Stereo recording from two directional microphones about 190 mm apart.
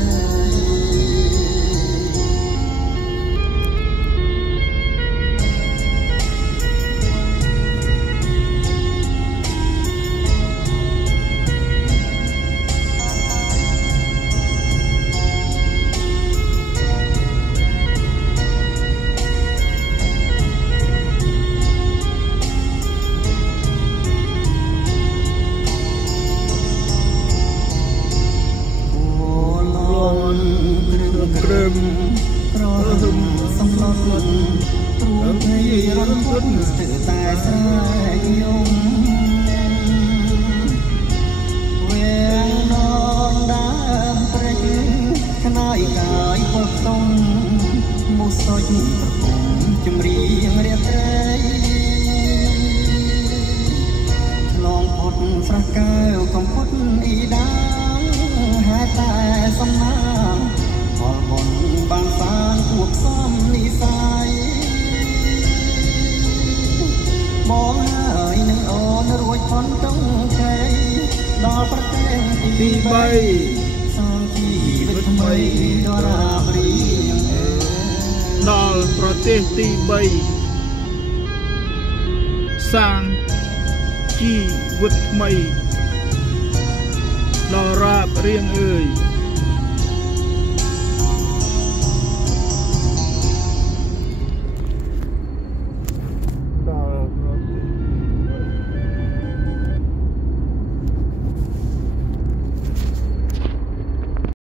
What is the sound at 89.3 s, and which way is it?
Music, 45° left (ahead or behind).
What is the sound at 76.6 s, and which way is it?
Music, 45° left (ahead or behind).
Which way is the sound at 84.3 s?
45° left (ahead or behind).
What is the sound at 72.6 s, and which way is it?
Speech, 45° left (ahead or behind).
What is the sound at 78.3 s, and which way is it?
Speech, 45° left (ahead or behind).